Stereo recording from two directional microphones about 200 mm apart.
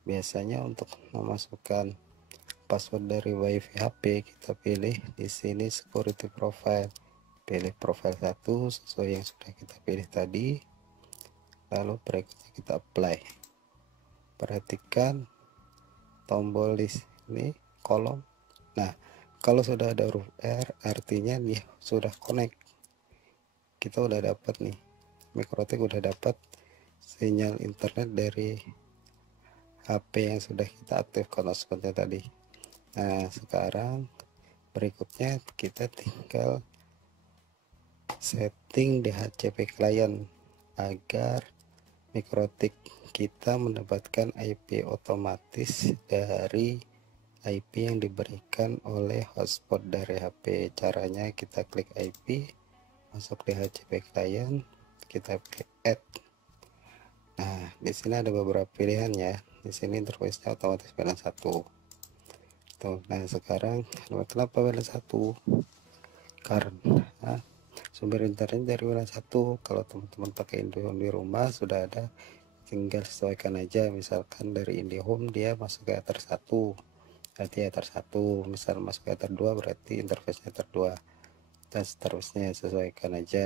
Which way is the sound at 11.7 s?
40° right (ahead or behind).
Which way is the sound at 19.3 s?
40° right (ahead or behind).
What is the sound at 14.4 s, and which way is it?
Speech, 40° right (ahead or behind).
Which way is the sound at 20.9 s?
40° right (ahead or behind).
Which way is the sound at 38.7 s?
45° right (ahead or behind).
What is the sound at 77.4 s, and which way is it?
Speech, 40° right (ahead or behind).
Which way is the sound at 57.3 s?
45° right (ahead or behind).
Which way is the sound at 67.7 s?
40° right (ahead or behind).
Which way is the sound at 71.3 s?
35° right (ahead or behind).